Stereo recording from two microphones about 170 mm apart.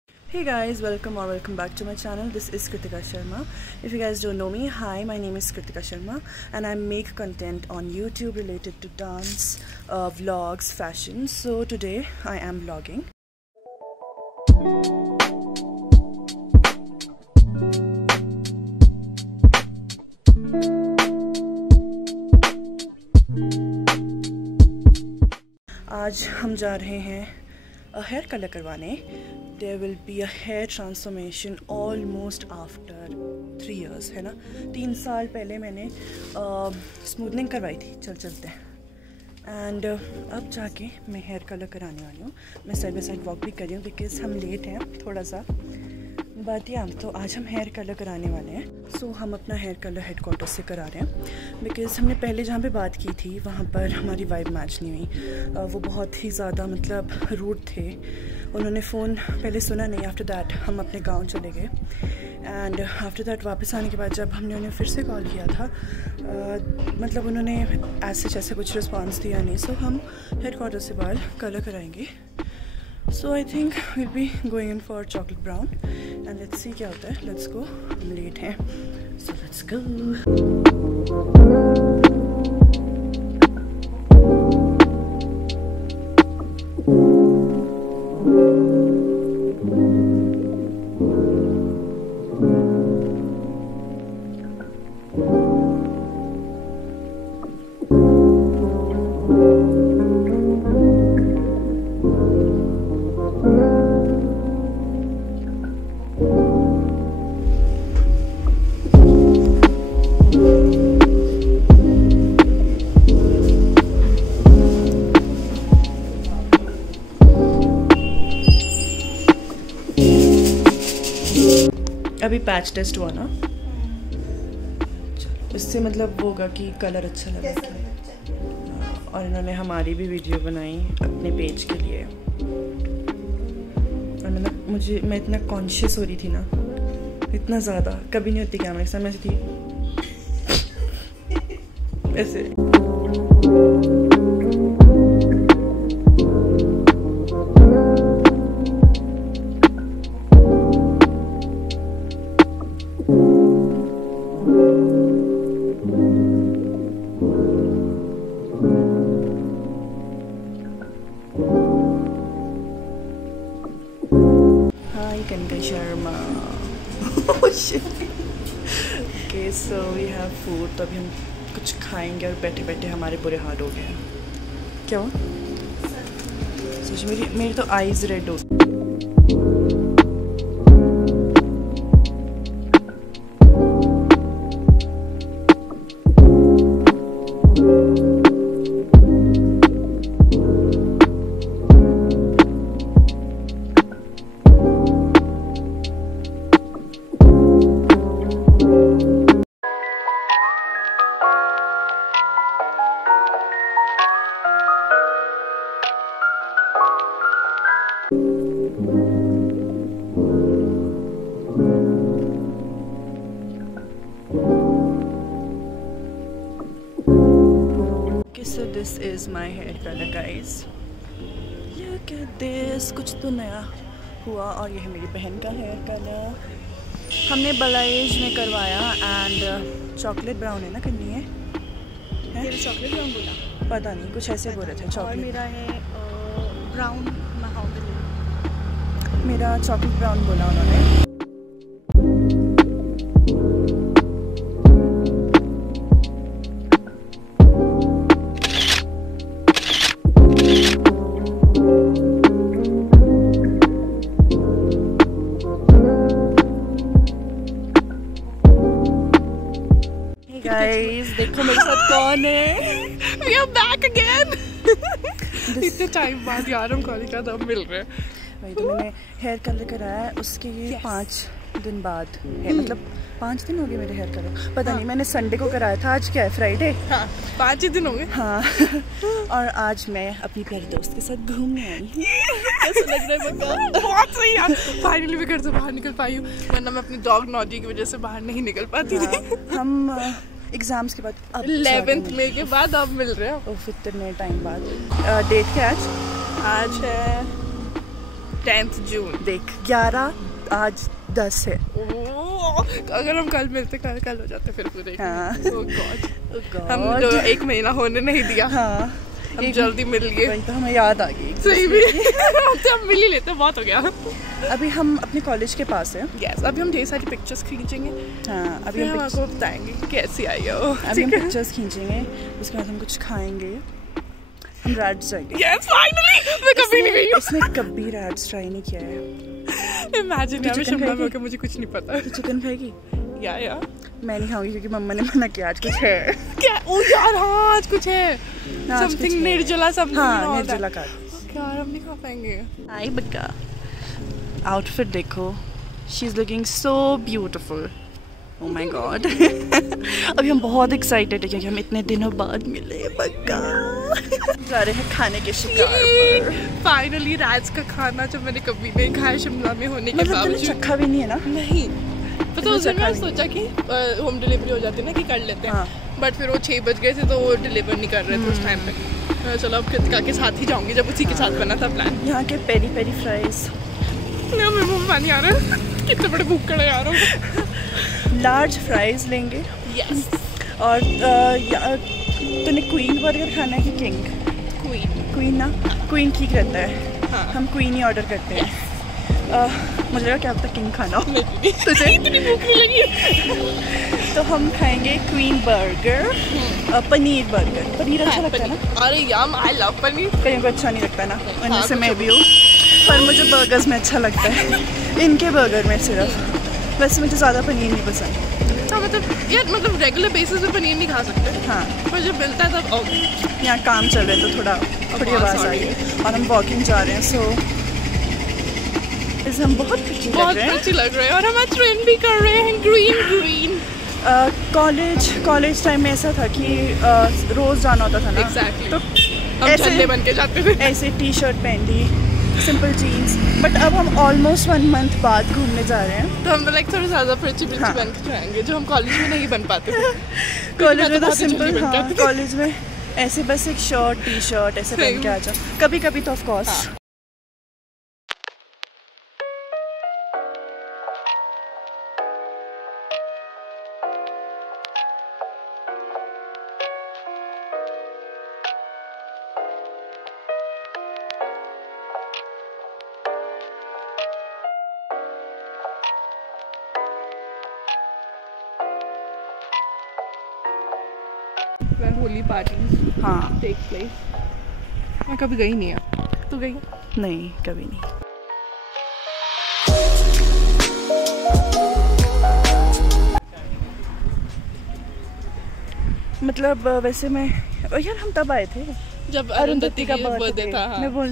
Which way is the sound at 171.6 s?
Centre (ahead or behind).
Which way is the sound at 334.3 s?
20° right (ahead or behind).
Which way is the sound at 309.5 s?
5° left (ahead or behind).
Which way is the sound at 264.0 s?
20° left (ahead or behind).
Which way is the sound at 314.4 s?
20° right (ahead or behind).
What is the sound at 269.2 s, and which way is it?
Speech, 15° right (ahead or behind).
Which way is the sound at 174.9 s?
15° left (ahead or behind).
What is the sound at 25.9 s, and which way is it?
Speech, 15° right (ahead or behind).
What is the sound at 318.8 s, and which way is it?
Speech, 15° left (ahead or behind).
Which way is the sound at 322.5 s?
25° right (ahead or behind).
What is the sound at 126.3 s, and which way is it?
A woman's voice, 45° left (ahead or behind).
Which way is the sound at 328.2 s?
20° right (ahead or behind).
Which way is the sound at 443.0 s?
5° left (ahead or behind).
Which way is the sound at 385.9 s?
10° right (ahead or behind).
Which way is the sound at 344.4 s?
Centre (ahead or behind).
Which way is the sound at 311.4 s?
25° left (ahead or behind).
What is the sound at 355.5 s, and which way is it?
Speech, 20° right (ahead or behind).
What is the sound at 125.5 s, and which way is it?
A woman's voice, 25° left (ahead or behind).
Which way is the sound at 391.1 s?
40° right (ahead or behind).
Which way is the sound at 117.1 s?
Centre (ahead or behind).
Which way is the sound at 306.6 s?
10° left (ahead or behind).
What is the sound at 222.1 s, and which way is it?
Speech, centre (ahead or behind).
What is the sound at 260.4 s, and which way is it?
A woman's voice, 10° right (ahead or behind).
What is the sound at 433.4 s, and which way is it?
Speech, centre (ahead or behind).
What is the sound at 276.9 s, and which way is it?
Speech, 25° left (ahead or behind).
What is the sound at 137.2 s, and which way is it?
Speech, 10° right (ahead or behind).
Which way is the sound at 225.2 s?
40° right (ahead or behind).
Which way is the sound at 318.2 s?
25° right (ahead or behind).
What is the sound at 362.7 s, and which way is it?
Speech, 25° right (ahead or behind).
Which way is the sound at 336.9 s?
20° left (ahead or behind).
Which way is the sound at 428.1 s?
25° right (ahead or behind).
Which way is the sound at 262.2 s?
35° right (ahead or behind).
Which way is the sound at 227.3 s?
Centre (ahead or behind).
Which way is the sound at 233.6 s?
5° left (ahead or behind).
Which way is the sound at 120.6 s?
Centre (ahead or behind).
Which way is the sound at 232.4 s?
35° left (ahead or behind).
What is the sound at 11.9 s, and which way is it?
Speech, 10° right (ahead or behind).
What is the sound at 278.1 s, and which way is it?
Speech, 25° right (ahead or behind).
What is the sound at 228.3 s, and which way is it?
Speech, centre (ahead or behind).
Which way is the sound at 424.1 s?
5° left (ahead or behind).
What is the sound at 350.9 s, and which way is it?
Speech, 5° right (ahead or behind).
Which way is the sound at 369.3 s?
30° right (ahead or behind).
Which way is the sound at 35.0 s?
15° right (ahead or behind).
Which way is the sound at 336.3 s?
15° left (ahead or behind).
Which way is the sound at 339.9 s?
20° right (ahead or behind).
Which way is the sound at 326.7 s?
15° left (ahead or behind).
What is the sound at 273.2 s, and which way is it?
Speech, 20° right (ahead or behind).